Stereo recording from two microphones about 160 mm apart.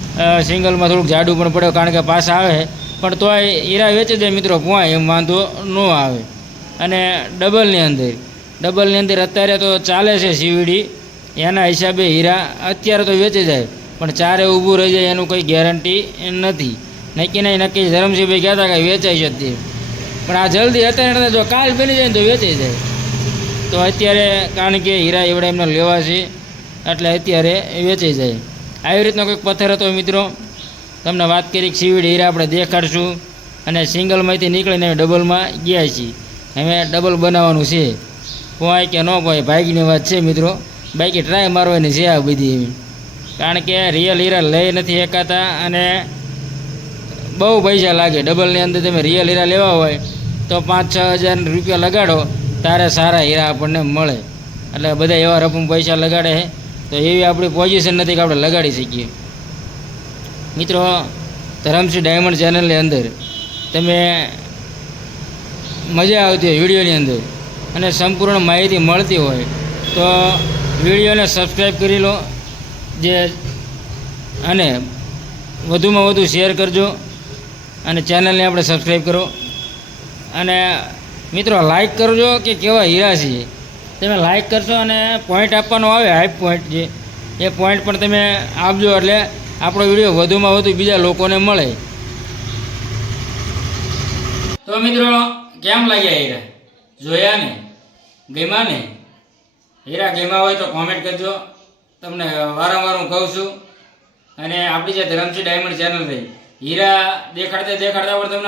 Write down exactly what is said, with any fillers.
સિંગલમાં થોડુંક જાડું પણ પડે કારણ કે પાછા આવે પણ તો હીરા વેચી દે મિત્રો પોવાય એમ વાંધો ન આવે. અને ડબલની અંદર ડબલની અંદર અત્યારે તો ચાલે છે સીવીડી એના હિસાબે હીરા અત્યારે તો વેચી જાય પણ ચારે ઊભું રહી જાય એનું કંઈ ગેરંટી નથી. નક્કી નહીં નક્કી ધરમસિંહભાઈ કહેતા કે વેચાઈ જતી પણ આ જલ્દી અત્યારે જો કાલ બની જાય ને તો વેચાઈ જાય. તો અત્યારે કારણ કે હીરા એવડા એમને લેવા છે એટલે અત્યારે વેચાઈ જાય. આવી રીતનો કોઈક પથ્થર હતો મિત્રો, તમને વાત કરી સીવીડી હીરા આપણે દેખાડશું. અને સિંગલમાંથી નીકળીને ડબલમાં ગયા છીએ, હવે ડબલ બનાવવાનું છે. પોવાય કે ન પોવાય ભાગની વાત છે મિત્રો, બાકી ટ્રાય મારવાની છે આ બધી એવી. કારણ કે રિયલ હીરા લઈ નથી શકાતા અને બહુ પૈસા લાગે. ડબલની અંદર તમે રિયલ હીરા લેવા હોય તો પાંચ છ હજાર રૂપિયા લગાડો ત્યારે સારા હીરા આપણને મળે. એટલે બધા એવા રકમ પૈસા લગાડે તો એવી આપણી પોઝિશન નથી કે આપણે લગાડી શકીએ. મિત્રો ધરમસિંહ ડાયમંડ ચેનલની અંદર તમે મજા આવતી હોય વિડીયોની અંદર અને સંપૂર્ણ માહિતી મળતી હોય તો વિડીયોને સબસ્ક્રાઈબ કરી લો જે અને વધુમાં વધુ શેર કરજો અને ચેનલને આપણે સબસ્ક્રાઈબ કરો. અને મિત્રો લાઈક કરજો કે કેવા હીરા છે તમે લાઈક કરશો અને પોઈન્ટ આપવાનો આવે હાઈપ પોઈન્ટ જે એ પોઈન્ટ પણ તમે આપજો એટલે આપણો વિડીયો વધુમાં વધુ બીજા લોકોને મળે. તો મિત્રો કેમ લાગ્યા હીરા? જોયા ને? ગમ્યા ને? હીરા ગમ્યા હોય તો કોમેન્ટ કરજો. તમને વારંવાર હું કહું છું. અને આપણી જે ધરમસિંહ ડાયમંડ ચેનલ રહી હીરા દેખાડતા દેખાડતા પણ તમને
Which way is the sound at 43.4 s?
5° right (ahead or behind).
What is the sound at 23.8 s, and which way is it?
A man's voice, 5° right (ahead or behind).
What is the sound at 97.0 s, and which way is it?
A man's voice, centre (ahead or behind).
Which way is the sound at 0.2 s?
5° right (ahead or behind).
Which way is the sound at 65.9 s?
5° right (ahead or behind).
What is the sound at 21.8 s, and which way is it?
Speech, 20° right (ahead or behind).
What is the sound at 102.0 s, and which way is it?
A man's voice, 5° left (ahead or behind).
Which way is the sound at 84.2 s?
20° right (ahead or behind).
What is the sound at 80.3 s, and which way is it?
Speech, 5° right (ahead or behind).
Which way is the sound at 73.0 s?
20° right (ahead or behind).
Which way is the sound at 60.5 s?
5° right (ahead or behind).